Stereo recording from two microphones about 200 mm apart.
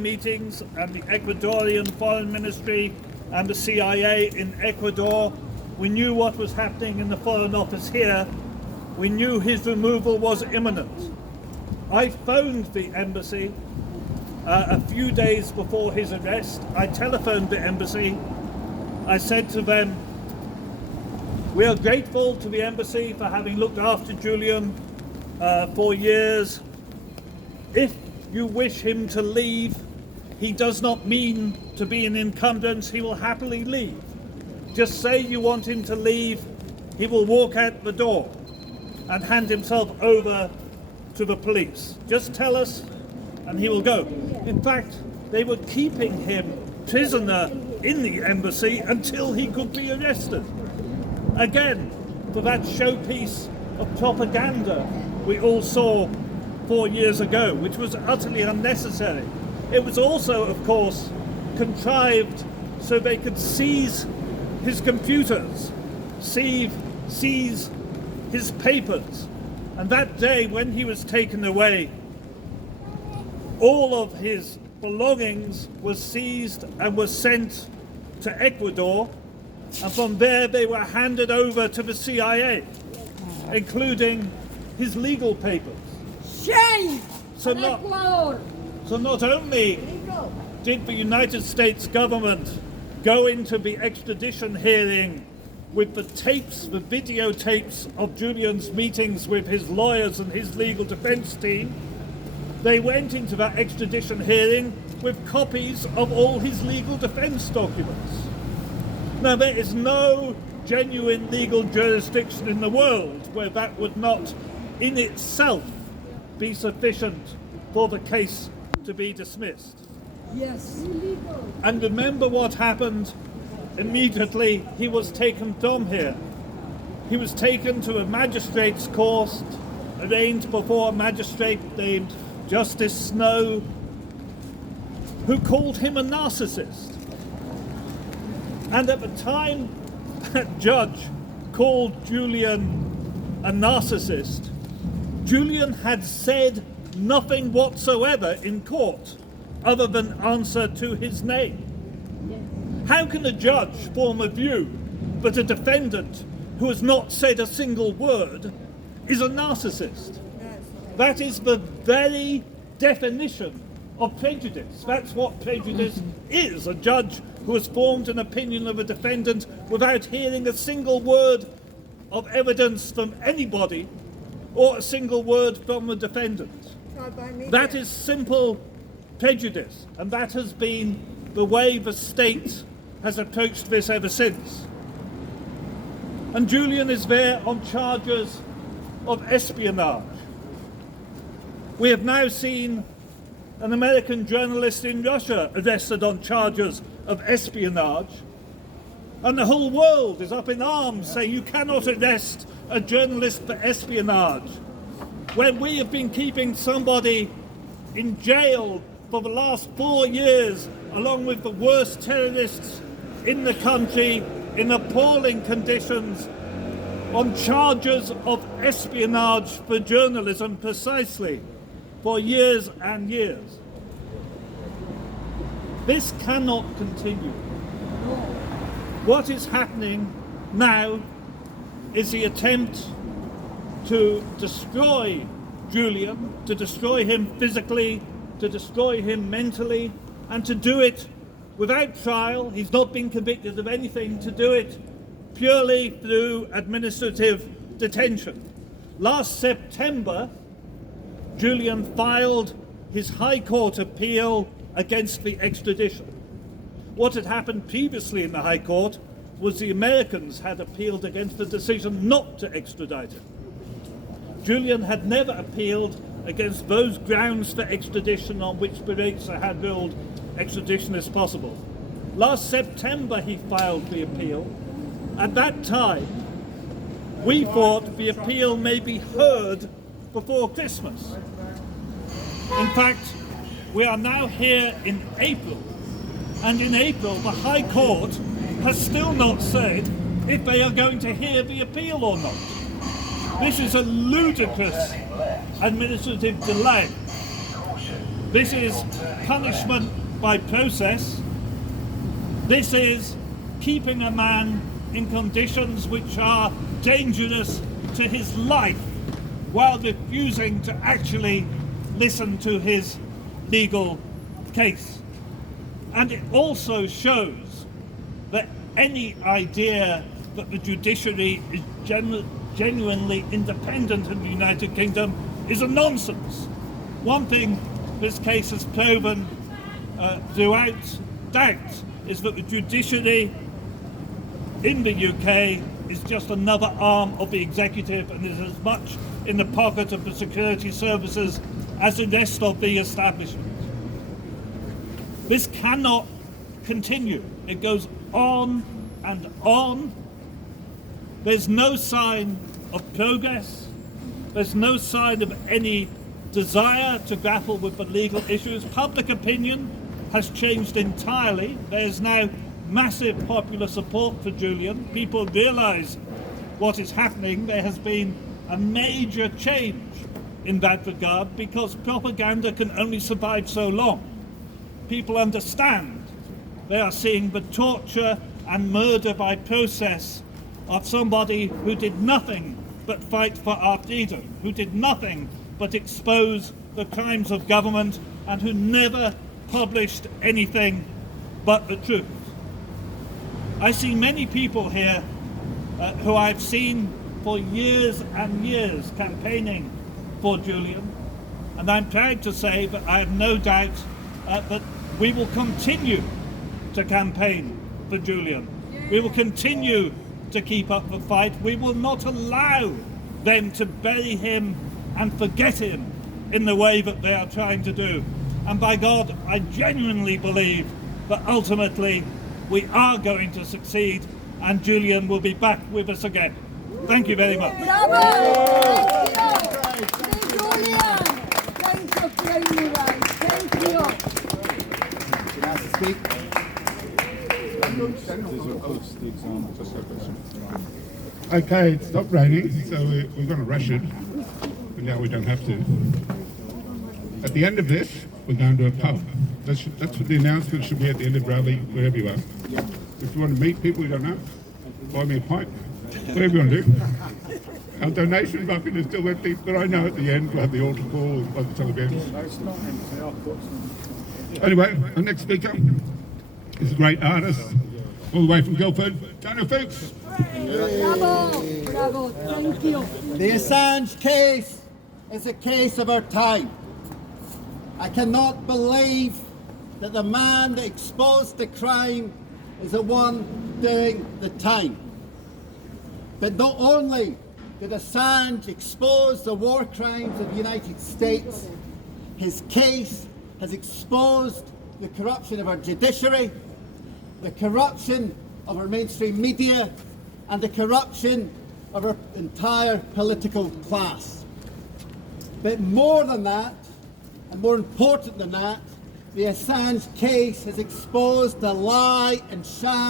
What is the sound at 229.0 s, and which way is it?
A man's voice, 20° left (ahead or behind).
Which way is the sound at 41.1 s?
20° left (ahead or behind).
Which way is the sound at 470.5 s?
30° left (ahead or behind).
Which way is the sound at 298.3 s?
30° left (ahead or behind).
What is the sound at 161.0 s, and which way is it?
A man's voice, 20° left (ahead or behind).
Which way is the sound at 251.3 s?
20° left (ahead or behind).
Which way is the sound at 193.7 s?
20° left (ahead or behind).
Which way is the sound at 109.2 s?
20° left (ahead or behind).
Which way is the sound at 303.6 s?
30° left (ahead or behind).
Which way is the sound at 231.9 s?
25° left (ahead or behind).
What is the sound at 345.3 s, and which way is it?
A man's voice, 30° left (ahead or behind).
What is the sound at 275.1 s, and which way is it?
A man's voice, 25° left (ahead or behind).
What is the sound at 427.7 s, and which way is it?
Speech, 20° left (ahead or behind).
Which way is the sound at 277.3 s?
25° left (ahead or behind).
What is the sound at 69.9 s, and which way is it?
A man's voice, 20° left (ahead or behind).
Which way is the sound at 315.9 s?
30° left (ahead or behind).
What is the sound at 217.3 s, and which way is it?
A man's voice, 20° left (ahead or behind).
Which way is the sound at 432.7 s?
25° left (ahead or behind).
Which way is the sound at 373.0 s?
30° left (ahead or behind).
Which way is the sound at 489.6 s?
30° left (ahead or behind).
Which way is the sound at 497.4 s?
30° left (ahead or behind).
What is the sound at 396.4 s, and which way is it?
A man's voice, 30° left (ahead or behind).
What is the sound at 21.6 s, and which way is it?
Speech, 20° left (ahead or behind).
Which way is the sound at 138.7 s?
20° left (ahead or behind).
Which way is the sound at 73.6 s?
20° left (ahead or behind).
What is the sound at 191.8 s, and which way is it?
A man's voice, 25° left (ahead or behind).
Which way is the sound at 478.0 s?
25° left (ahead or behind).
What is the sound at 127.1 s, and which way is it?
Speech, 20° left (ahead or behind).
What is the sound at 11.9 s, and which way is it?
Speech, 20° left (ahead or behind).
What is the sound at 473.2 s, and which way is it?
Speech, 35° left (ahead or behind).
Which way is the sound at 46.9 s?
20° left (ahead or behind).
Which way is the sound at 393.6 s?
30° left (ahead or behind).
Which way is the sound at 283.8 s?
30° left (ahead or behind).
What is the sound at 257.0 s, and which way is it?
A man's voice, 20° left (ahead or behind).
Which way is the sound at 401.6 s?
30° left (ahead or behind).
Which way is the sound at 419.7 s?
30° left (ahead or behind).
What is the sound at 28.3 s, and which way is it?
A man's voice, 20° left (ahead or behind).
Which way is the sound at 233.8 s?
20° left (ahead or behind).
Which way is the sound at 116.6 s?
20° left (ahead or behind).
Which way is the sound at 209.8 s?
20° left (ahead or behind).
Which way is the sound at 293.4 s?
25° left (ahead or behind).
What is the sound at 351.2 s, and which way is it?
Speech, 30° left (ahead or behind).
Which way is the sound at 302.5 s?
30° left (ahead or behind).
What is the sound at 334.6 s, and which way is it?
Speech, 30° left (ahead or behind).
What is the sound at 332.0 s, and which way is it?
Speech, 30° left (ahead or behind).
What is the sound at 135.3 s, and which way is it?
Speech, 20° left (ahead or behind).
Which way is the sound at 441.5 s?
35° left (ahead or behind).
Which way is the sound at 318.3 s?
30° left (ahead or behind).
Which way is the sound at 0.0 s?
20° left (ahead or behind).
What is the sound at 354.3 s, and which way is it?
Speech, 25° left (ahead or behind).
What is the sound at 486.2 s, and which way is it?
Speech, 30° left (ahead or behind).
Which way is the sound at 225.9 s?
20° left (ahead or behind).